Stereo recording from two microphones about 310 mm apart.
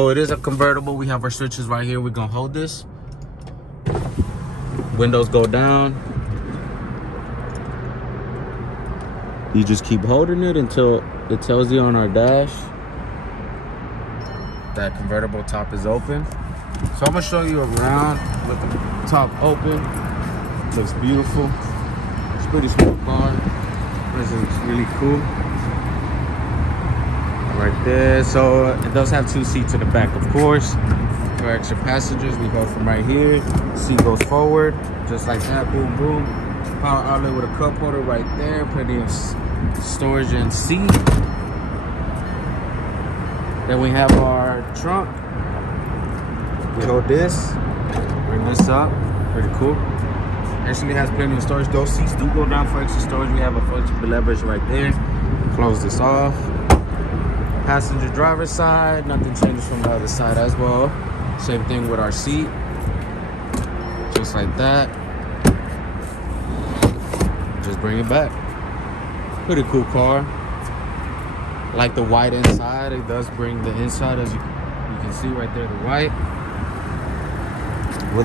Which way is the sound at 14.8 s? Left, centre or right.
Centre.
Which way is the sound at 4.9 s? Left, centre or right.
Centre.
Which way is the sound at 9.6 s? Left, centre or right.
Left.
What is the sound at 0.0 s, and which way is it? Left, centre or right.
Speech, centre.